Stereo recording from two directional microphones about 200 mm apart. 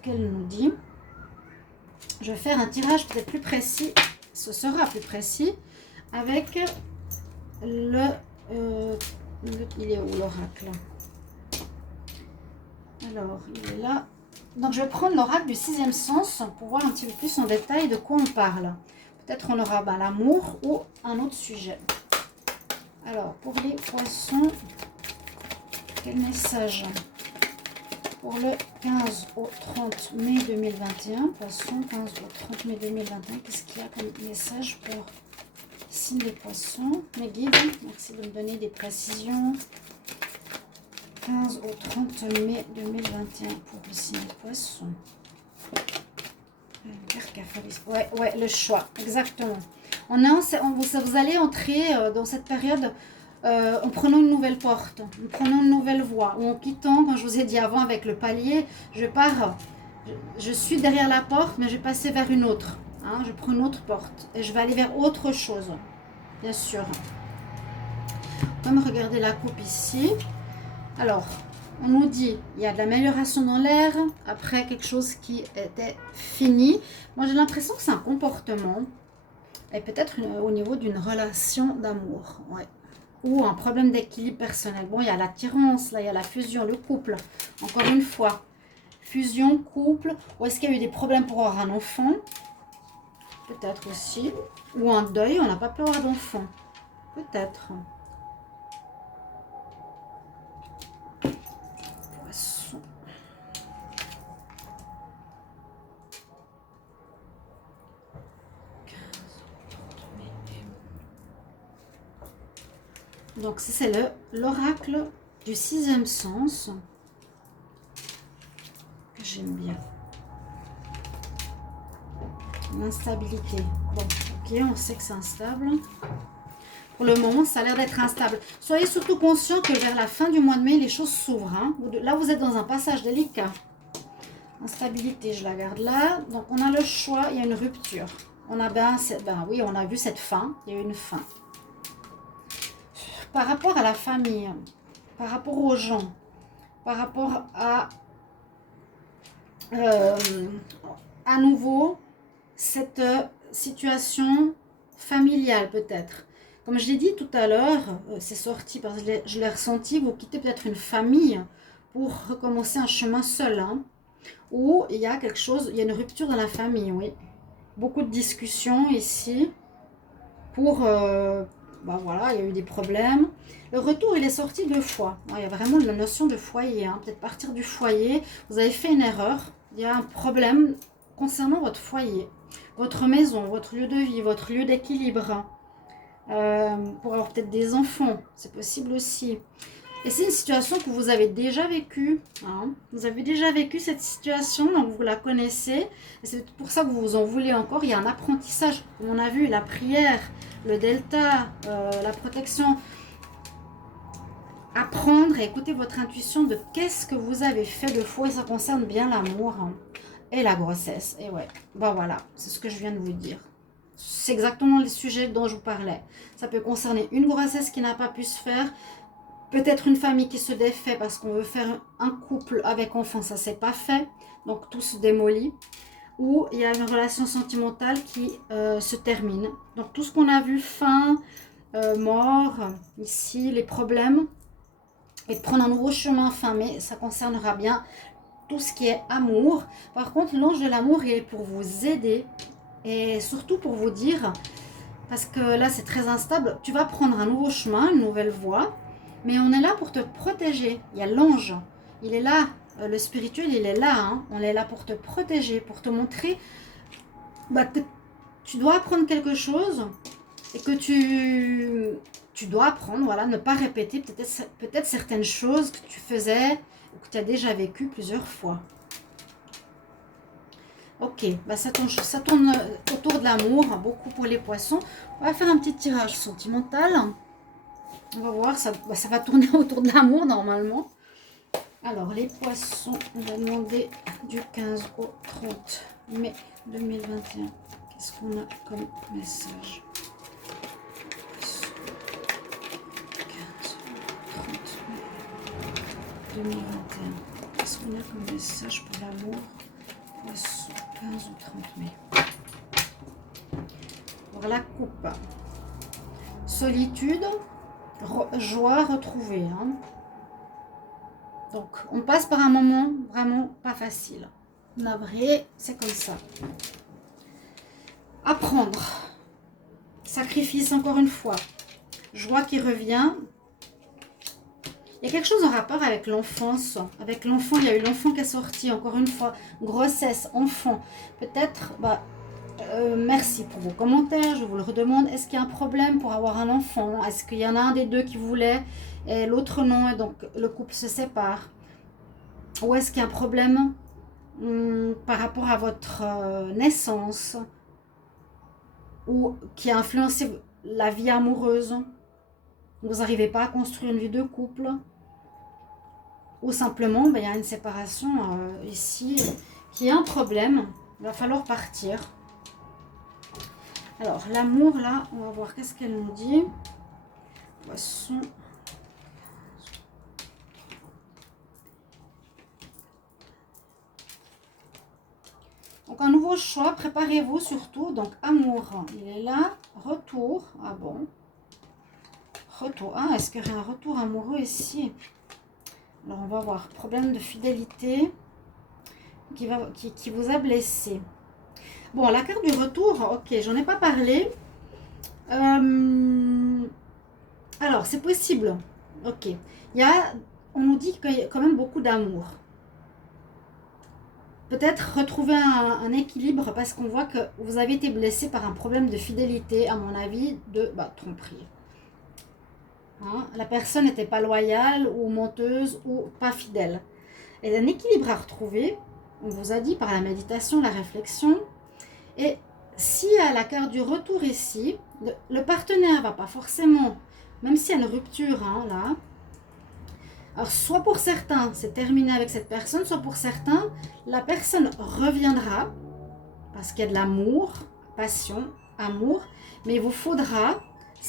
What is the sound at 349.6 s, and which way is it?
A woman's voice, 40° right (ahead or behind).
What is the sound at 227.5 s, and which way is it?
Speech, 50° right (ahead or behind).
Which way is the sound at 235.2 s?
45° right (ahead or behind).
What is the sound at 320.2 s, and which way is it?
Speech, 40° right (ahead or behind).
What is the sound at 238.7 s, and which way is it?
A woman's voice, 40° right (ahead or behind).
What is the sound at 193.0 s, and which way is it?
A woman's voice, 50° right (ahead or behind).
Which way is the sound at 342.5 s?
35° right (ahead or behind).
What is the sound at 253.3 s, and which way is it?
A woman's voice, 45° right (ahead or behind).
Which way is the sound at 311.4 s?
50° right (ahead or behind).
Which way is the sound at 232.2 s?
40° right (ahead or behind).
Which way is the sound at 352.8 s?
40° right (ahead or behind).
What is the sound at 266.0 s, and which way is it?
Speech, 40° right (ahead or behind).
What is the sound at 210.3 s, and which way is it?
A woman's voice, 40° right (ahead or behind).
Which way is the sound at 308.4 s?
40° right (ahead or behind).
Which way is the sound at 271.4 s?
45° right (ahead or behind).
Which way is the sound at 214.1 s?
40° right (ahead or behind).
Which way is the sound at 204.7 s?
45° right (ahead or behind).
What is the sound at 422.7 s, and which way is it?
A woman's voice, 35° right (ahead or behind).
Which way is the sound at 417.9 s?
40° right (ahead or behind).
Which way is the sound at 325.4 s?
45° right (ahead or behind).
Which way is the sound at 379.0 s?
35° right (ahead or behind).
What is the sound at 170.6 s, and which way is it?
Speech, 40° right (ahead or behind).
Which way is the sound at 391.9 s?
40° right (ahead or behind).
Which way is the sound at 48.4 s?
40° right (ahead or behind).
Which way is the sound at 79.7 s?
45° right (ahead or behind).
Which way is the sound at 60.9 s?
50° right (ahead or behind).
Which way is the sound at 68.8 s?
50° right (ahead or behind).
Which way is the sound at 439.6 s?
40° right (ahead or behind).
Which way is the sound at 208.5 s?
30° right (ahead or behind).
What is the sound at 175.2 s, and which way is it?
Speech, 40° right (ahead or behind).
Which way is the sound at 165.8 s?
40° right (ahead or behind).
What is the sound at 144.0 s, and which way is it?
A woman's voice, 35° right (ahead or behind).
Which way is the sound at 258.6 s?
40° right (ahead or behind).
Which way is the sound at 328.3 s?
45° right (ahead or behind).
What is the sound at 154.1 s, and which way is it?
A woman's voice, 40° right (ahead or behind).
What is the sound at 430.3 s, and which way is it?
A woman's voice, 35° right (ahead or behind).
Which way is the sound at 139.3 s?
45° right (ahead or behind).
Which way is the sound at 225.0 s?
45° right (ahead or behind).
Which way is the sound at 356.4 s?
40° right (ahead or behind).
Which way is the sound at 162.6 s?
45° right (ahead or behind).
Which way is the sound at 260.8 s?
45° right (ahead or behind).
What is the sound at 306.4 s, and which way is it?
A woman's voice, 45° right (ahead or behind).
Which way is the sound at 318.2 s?
35° right (ahead or behind).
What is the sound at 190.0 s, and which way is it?
A woman's voice, 45° right (ahead or behind).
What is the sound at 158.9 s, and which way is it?
Speech, 45° right (ahead or behind).